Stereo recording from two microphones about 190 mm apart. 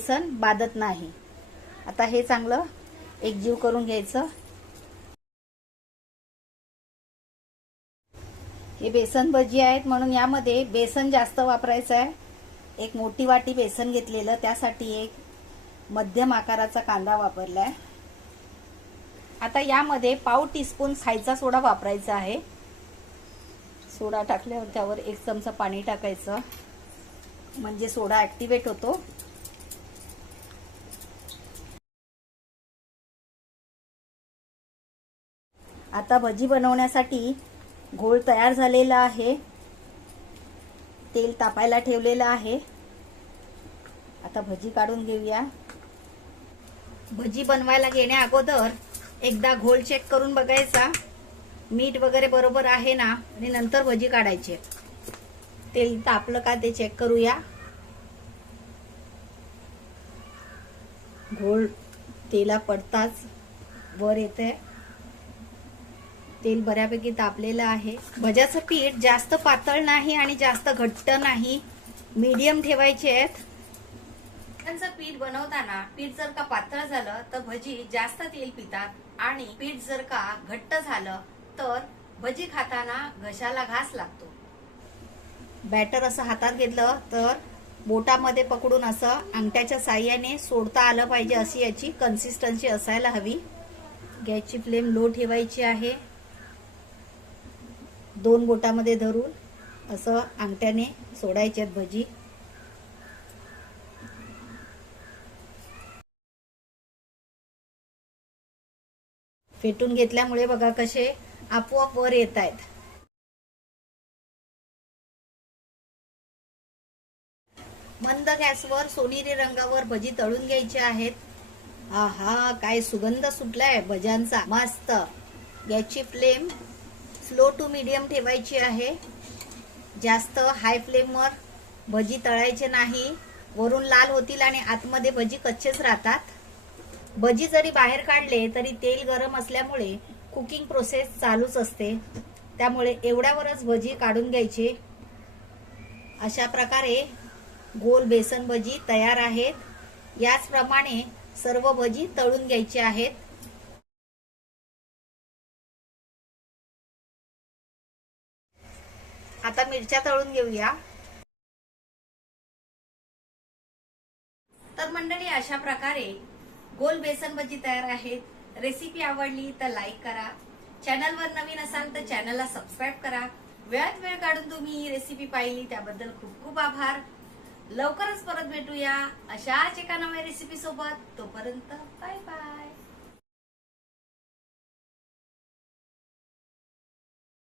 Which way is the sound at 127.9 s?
50° left (ahead or behind).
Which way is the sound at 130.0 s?
45° left (ahead or behind).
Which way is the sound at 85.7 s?
50° left (ahead or behind).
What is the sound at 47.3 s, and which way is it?
A woman's voice, 55° left (ahead or behind).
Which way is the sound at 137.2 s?
45° left (ahead or behind).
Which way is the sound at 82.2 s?
Centre (ahead or behind).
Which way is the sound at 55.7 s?
35° left (ahead or behind).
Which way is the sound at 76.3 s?
Centre (ahead or behind).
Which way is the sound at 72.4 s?
55° left (ahead or behind).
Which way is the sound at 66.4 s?
45° left (ahead or behind).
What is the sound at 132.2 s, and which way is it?
A woman's voice, 45° left (ahead or behind).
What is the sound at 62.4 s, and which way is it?
A woman's voice, 35° left (ahead or behind).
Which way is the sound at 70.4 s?
55° left (ahead or behind).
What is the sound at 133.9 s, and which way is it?
A woman's voice, 50° left (ahead or behind).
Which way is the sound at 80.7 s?
Centre (ahead or behind).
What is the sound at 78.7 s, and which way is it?
A woman's voice, centre (ahead or behind).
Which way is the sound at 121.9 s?
40° left (ahead or behind).